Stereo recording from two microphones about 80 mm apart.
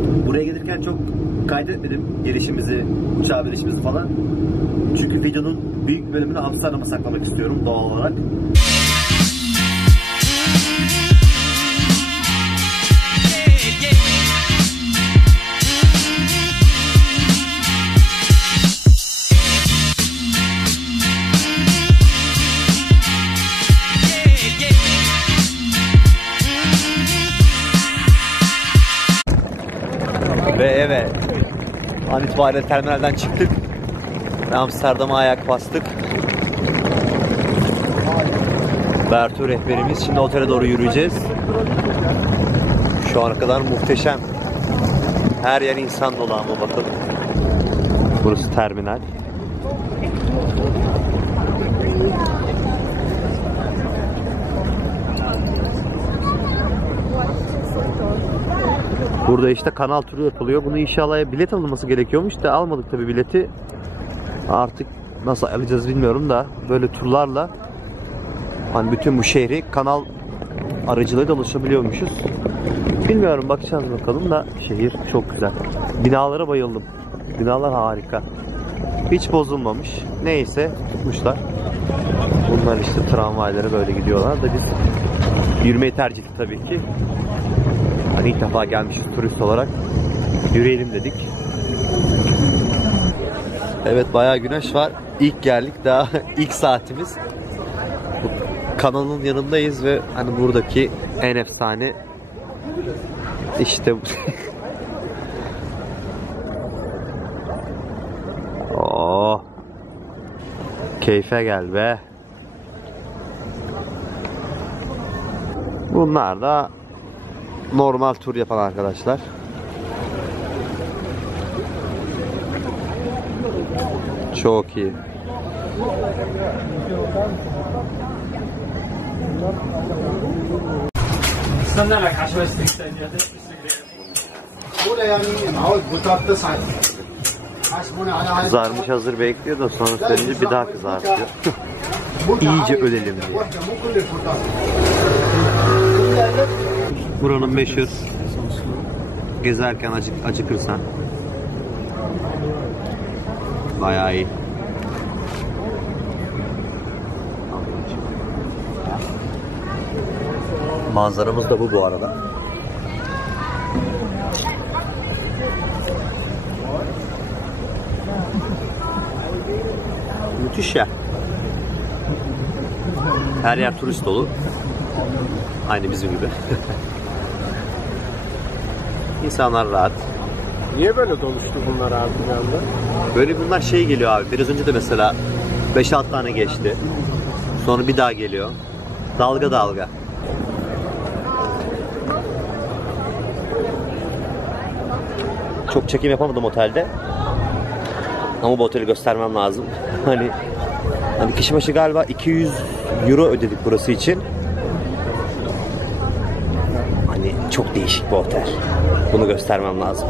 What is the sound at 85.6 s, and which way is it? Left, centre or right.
Speech, right.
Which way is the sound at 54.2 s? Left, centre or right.
Right.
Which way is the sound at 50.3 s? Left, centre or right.
Right.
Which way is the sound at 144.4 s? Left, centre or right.
Left.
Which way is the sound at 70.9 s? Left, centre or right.
Centre.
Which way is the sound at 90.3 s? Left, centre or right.
Right.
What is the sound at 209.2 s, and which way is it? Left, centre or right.
Speech, centre.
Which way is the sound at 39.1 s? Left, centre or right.
Centre.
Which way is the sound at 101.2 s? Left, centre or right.
Right.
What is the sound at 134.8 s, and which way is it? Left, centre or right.
Speech, left.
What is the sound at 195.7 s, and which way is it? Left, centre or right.
Speech, centre.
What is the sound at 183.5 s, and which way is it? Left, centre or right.
Speech, centre.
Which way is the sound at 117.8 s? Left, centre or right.
Centre.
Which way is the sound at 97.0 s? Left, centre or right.
Right.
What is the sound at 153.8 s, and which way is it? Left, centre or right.
Speech, right.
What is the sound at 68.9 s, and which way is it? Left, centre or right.
Speech, centre.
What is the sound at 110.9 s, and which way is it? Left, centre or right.
Speech, right.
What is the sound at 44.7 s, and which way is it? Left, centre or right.
Boat, left.